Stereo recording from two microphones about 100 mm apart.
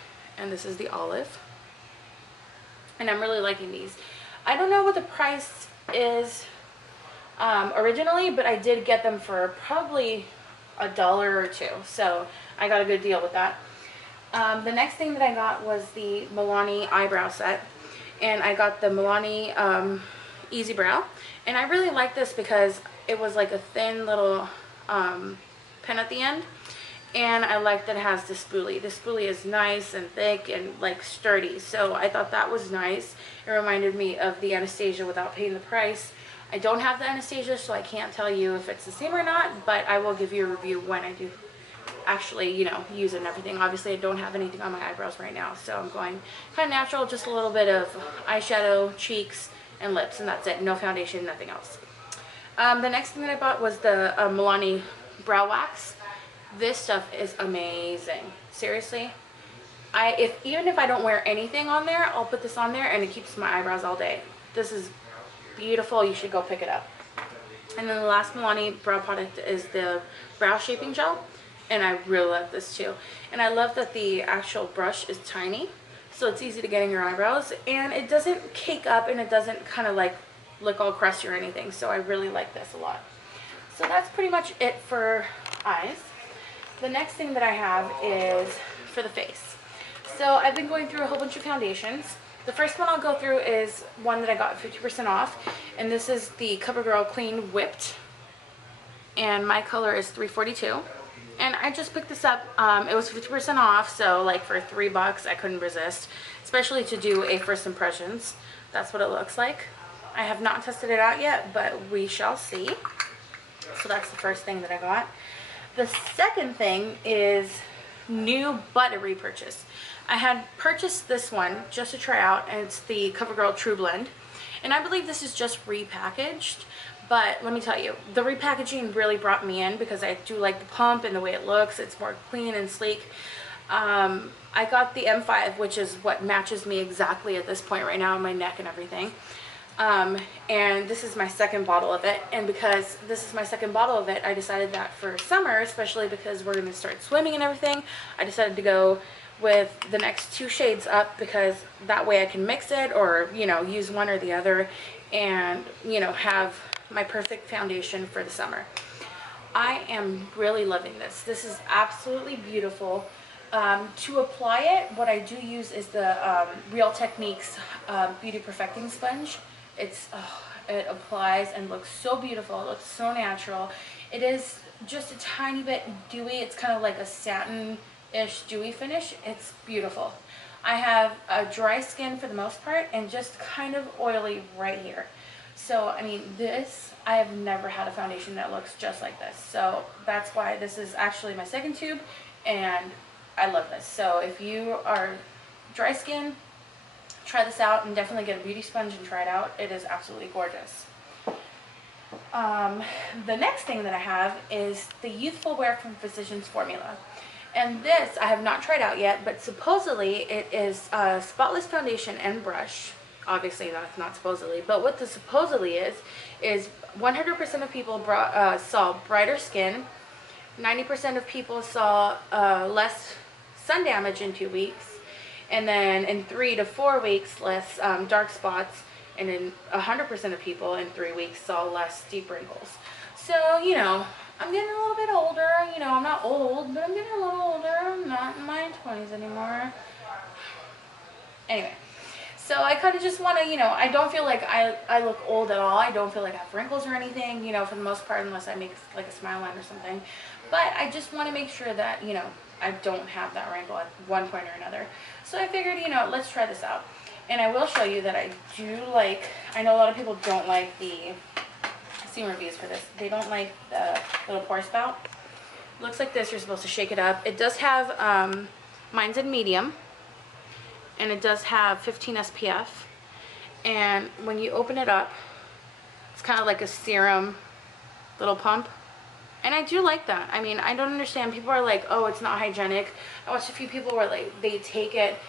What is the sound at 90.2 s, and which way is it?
A woman's voice, 10° right (ahead or behind).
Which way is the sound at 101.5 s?
10° right (ahead or behind).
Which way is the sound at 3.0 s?
5° right (ahead or behind).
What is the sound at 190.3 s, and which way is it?
A woman's voice, 10° right (ahead or behind).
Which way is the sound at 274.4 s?
5° right (ahead or behind).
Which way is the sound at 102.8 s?
Centre (ahead or behind).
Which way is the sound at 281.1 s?
5° right (ahead or behind).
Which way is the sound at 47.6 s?
5° right (ahead or behind).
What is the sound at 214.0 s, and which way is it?
A woman's voice, 5° right (ahead or behind).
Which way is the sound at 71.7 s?
Centre (ahead or behind).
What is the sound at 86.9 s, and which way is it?
A woman's voice, 15° right (ahead or behind).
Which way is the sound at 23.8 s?
Centre (ahead or behind).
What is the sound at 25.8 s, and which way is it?
A woman's voice, centre (ahead or behind).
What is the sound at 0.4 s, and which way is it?
A woman's voice, centre (ahead or behind).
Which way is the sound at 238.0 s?
5° right (ahead or behind).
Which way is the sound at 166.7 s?
10° right (ahead or behind).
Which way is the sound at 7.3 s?
10° right (ahead or behind).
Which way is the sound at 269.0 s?
15° left (ahead or behind).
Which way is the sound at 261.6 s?
10° right (ahead or behind).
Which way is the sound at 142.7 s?
5° right (ahead or behind).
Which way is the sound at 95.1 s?
10° right (ahead or behind).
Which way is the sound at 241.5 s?
5° right (ahead or behind).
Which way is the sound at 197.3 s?
10° right (ahead or behind).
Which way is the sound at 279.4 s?
30° right (ahead or behind).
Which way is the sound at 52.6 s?
Centre (ahead or behind).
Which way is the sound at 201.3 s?
15° right (ahead or behind).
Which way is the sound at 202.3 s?
15° right (ahead or behind).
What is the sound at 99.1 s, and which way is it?
A woman's voice, 5° right (ahead or behind).